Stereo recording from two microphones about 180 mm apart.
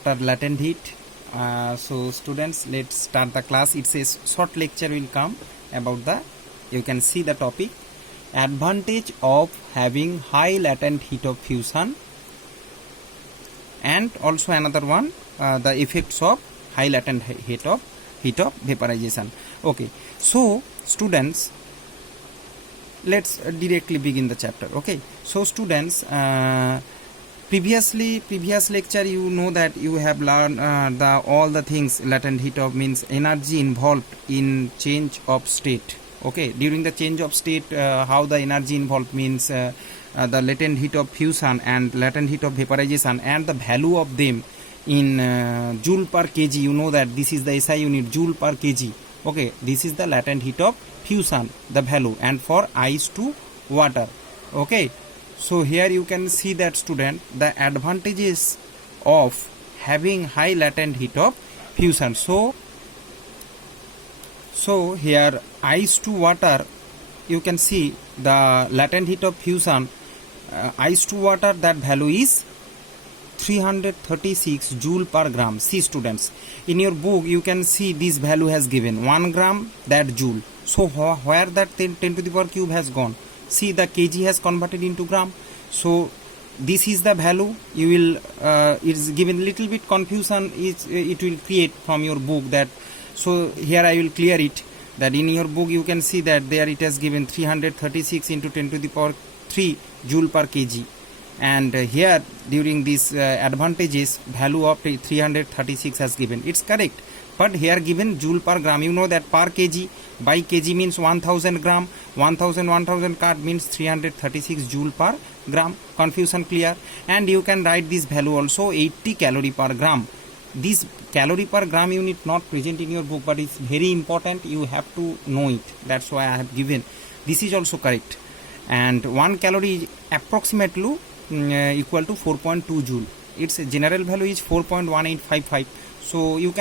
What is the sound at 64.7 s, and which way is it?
Speech, 45° right (ahead or behind).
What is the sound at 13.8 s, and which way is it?
Speech, 45° right (ahead or behind).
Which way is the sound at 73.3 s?
40° right (ahead or behind).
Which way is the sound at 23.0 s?
50° right (ahead or behind).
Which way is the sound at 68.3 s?
45° right (ahead or behind).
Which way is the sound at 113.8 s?
45° right (ahead or behind).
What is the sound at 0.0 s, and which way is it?
Speech, 45° right (ahead or behind).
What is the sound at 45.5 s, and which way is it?
Speech, 45° right (ahead or behind).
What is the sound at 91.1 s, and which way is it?
Speech, 40° right (ahead or behind).